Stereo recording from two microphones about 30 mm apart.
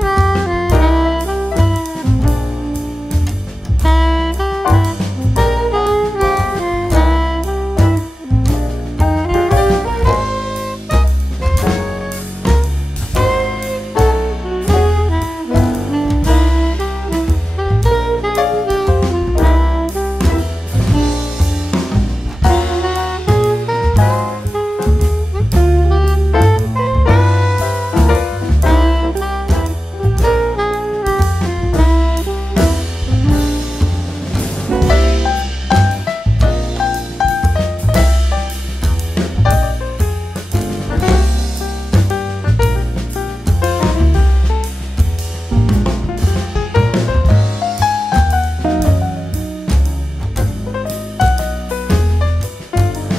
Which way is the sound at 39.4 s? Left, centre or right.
Centre.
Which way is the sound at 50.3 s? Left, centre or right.
Centre.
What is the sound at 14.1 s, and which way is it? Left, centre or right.
Music, centre.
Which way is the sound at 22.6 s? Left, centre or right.
Left.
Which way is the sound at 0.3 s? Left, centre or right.
Centre.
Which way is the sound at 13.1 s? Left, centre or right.
Centre.